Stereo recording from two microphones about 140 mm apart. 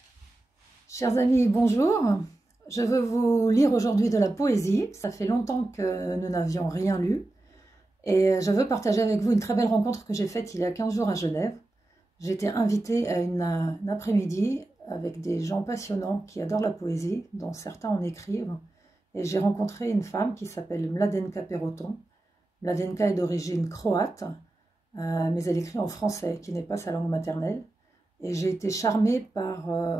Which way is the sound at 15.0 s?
20° left (ahead or behind).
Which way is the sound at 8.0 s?
25° left (ahead or behind).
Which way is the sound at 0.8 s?
20° left (ahead or behind).